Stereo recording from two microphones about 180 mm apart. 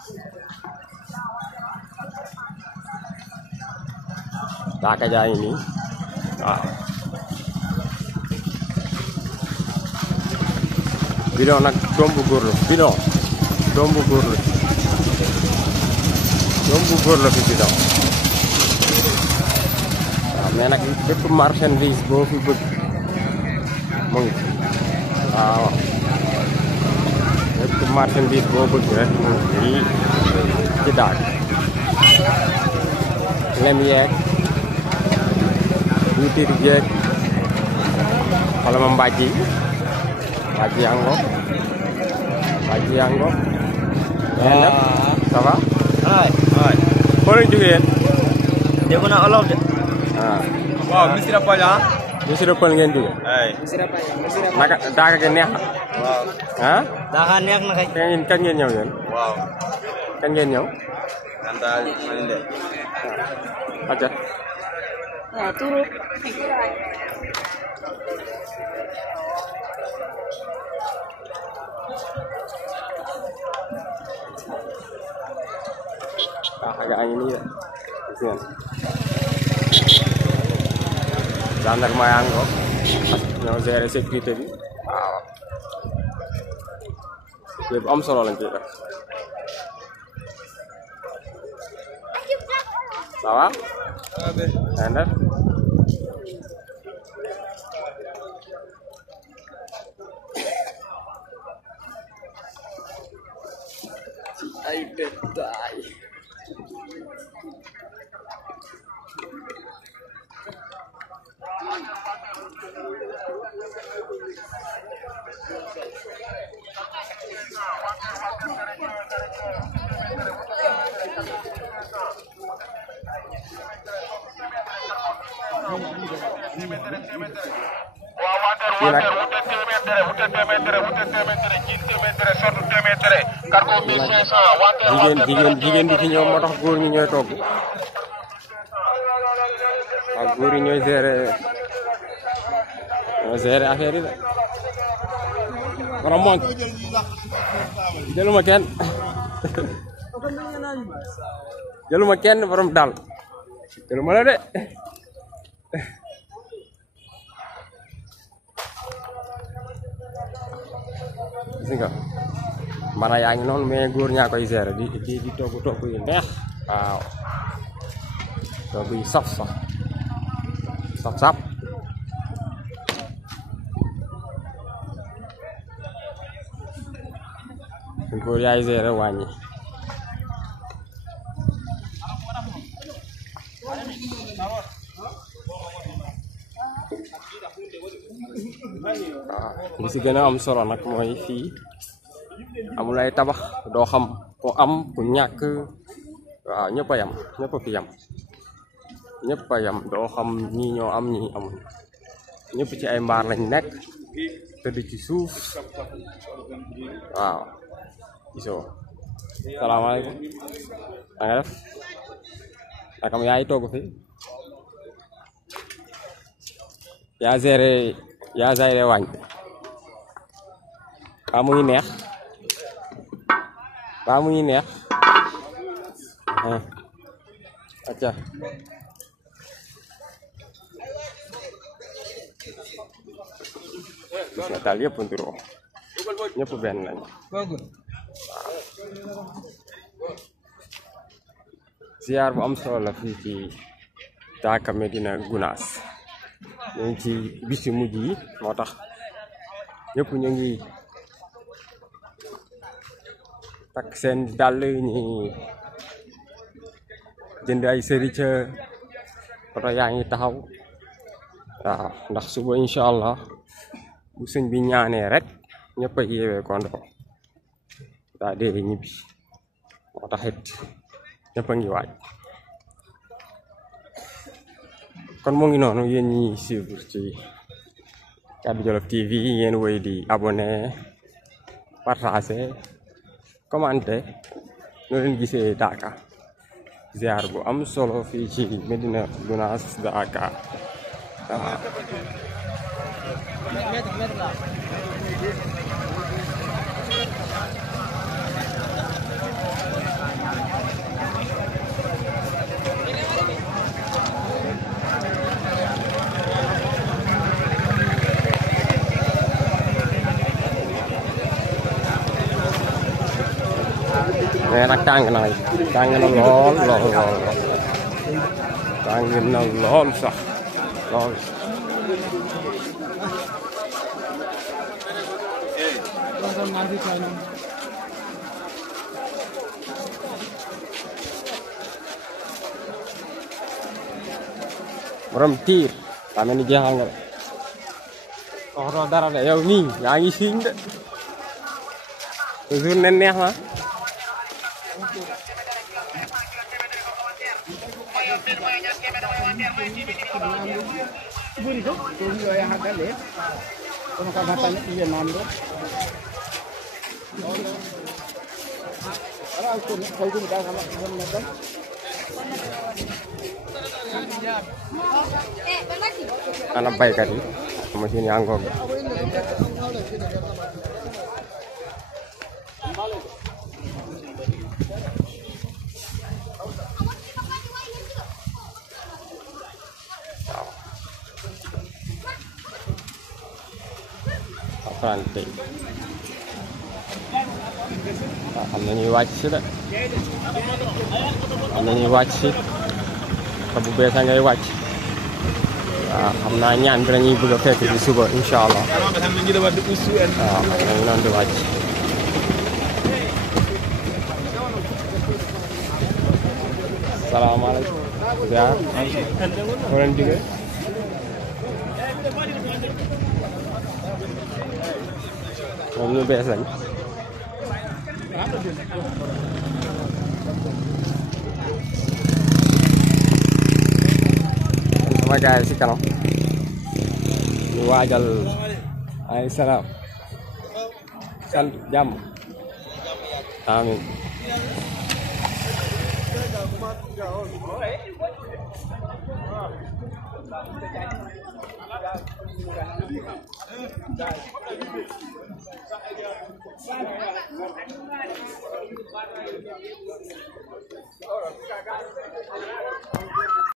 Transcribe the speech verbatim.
Daaka jaa ngi nii waaw bidon nag doom bu góor la bidon doom bu góor la doom bu góor la fi bidon waaw mais nag bépp marchandise boo fi bëgg mu ngi waaw bépp marchandise boo bëgg rek mu ngi fii ci daag lem yeeg diwtiir jeeg xala ma mbaaj yi mbaaj yango mbaaj yango def ça va ay ay foo leen jógee yéen dégg naa olof de ah waaw Missirah Peulh ah Missirah Peulh ngeen jógee ay Missirah Peulh naka Daaka ge neex na waaw ah Daaka neex na kay ngeen kan ngeen ñëw yéen waaw kan ngeen ñëw anda ma inde aja ya turu Daaka gaa ngi nii gis ngeen gendarme yaa ngi ko ñoo gérer sécurité bi waaw bu am solo lañ ciy def ça va and ay détail jigéen jigéen jigéen bi ci ñoom moo tax góor ñi ñooy togg waaw góor yi ñooy gérer ñooy gérer affaire yi de borom monk jëluma kenn jëluma kenn borom dal jëluma la de gis nga mana yaa ngi noonu mais góor ñaa koy gérer di di di togg togg yu neex waaw togg yu saf saf saf saf góor yaay gérer wàññi waaw li si gën a am solo nag mooy fii amul ay tabax doo xam ko am ku ñàkk waaw ñëpp a yam ñëpp a fi yam ñëpp a yam doo xam ñii ñoo am ñii amul ñëpp ci ay mbaar lañ nekk tëdd ci suuf waaw gisoo salaamaaleykum na nga def nakam yaa ngi togg fi yaa géré yaa géré waañ ba mu ngi neex ba mu ngi neex acca gis nga daal yëpp ndiroo ñëpp benn lañ waaw ziar bu am solo la fii ci Daaka Medina Gunaas ñu ngi ci bis yu mujj yi moo tax ñëpp ñu ngi takk seen dàll ñi jënd ay sëri ca oto yaa ngi taxaw waaw ndax suba incha allah bu sëñ bi ñaanee rek ñëpp a yeewee kondo daa dee ñibbi moo tax it ñëpp a ngi waaj kon mu ngi noonu yéen ñi suivre ci Kaddu Jolof T V yéen woy di abonné partager commenter noo leen gisee Daaka ziar bu am solo fii ci Medina Gunaas Daaka waaw mais nag tàng na tàng na lool lool lool tàng na lool sax lool borom tiir daa mel ni jeexal nga de waxatoo dara de yow nii yaa ngi siiñ de toujours ne neex na buri ko to yo ya hadale kono ka batan iye namdo ara ko ko ko da sama ko na tan ana baykat yi sama seen yaa ngoog Frante am na ñuy wàcc si de am na ñuy wàcc si te bu bees a ngay wàcc waaw xam naa ñaan bi lañuy bëgg a fekk ci suba incha allah waaw nañu noonu di wàcc salaamaaleykum ziar foo leen jógee moom ñu bees lañ sama gaay si kanam ñu waajal ay salaam sant jàmm amin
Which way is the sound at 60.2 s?
20° left (ahead or behind).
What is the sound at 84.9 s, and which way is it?
Gargling, 20° left (ahead or behind).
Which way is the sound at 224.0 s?
20° left (ahead or behind).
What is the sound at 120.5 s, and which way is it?
Chatter, 60° left (ahead or behind).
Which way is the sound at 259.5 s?
20° right (ahead or behind).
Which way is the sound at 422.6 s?
40° right (ahead or behind).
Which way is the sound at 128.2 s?
10° left (ahead or behind).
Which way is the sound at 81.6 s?
15° left (ahead or behind).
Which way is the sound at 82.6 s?
50° right (ahead or behind).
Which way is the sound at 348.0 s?
60° right (ahead or behind).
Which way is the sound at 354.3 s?
45° right (ahead or behind).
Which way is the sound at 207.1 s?
25° left (ahead or behind).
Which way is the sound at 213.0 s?
40° left (ahead or behind).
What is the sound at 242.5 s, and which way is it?
Speech, 20° right (ahead or behind).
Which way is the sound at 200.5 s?
25° left (ahead or behind).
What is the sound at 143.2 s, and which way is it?
A man's voice, 30° left (ahead or behind).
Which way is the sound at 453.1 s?
20° right (ahead or behind).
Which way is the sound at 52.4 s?
25° left (ahead or behind).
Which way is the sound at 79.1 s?
50° right (ahead or behind).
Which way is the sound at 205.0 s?
20° left (ahead or behind).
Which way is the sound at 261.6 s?
20° right (ahead or behind).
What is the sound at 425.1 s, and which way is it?
Speech, 15° left (ahead or behind).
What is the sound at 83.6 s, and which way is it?
Speech, 20° left (ahead or behind).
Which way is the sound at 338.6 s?
25° right (ahead or behind).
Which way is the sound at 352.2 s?
55° right (ahead or behind).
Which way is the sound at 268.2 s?
15° right (ahead or behind).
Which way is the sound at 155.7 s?
10° left (ahead or behind).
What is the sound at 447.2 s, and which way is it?
A woman's voice, 55° right (ahead or behind).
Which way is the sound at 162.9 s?
15° left (ahead or behind).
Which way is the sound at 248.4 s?
5° left (ahead or behind).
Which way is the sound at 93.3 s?
25° left (ahead or behind).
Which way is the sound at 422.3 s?
20° right (ahead or behind).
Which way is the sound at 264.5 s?
15° right (ahead or behind).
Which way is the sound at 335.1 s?
20° right (ahead or behind).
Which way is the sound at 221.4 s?
35° left (ahead or behind).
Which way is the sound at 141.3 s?
55° left (ahead or behind).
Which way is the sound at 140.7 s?
15° left (ahead or behind).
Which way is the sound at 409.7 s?
45° right (ahead or behind).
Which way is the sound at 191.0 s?
35° left (ahead or behind).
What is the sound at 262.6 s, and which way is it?
Speech, 30° right (ahead or behind).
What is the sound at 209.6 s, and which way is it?
Speech, 35° left (ahead or behind).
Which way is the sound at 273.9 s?
60° right (ahead or behind).